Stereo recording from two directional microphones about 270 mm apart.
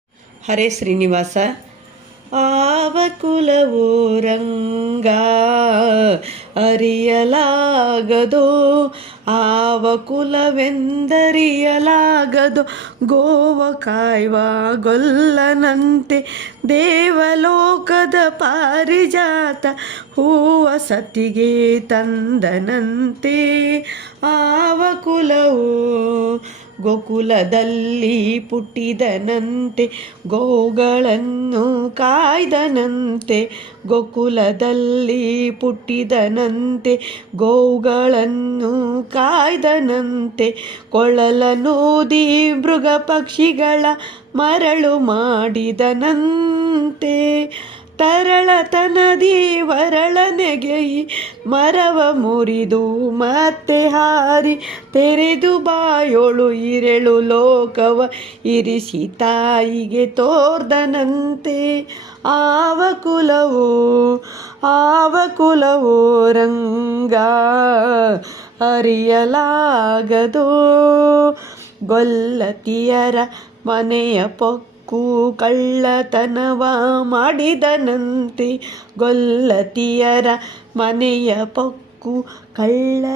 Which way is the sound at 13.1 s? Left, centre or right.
Right.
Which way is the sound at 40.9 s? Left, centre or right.
Centre.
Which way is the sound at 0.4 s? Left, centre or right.
Right.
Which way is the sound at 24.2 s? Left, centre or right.
Right.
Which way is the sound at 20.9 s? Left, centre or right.
Right.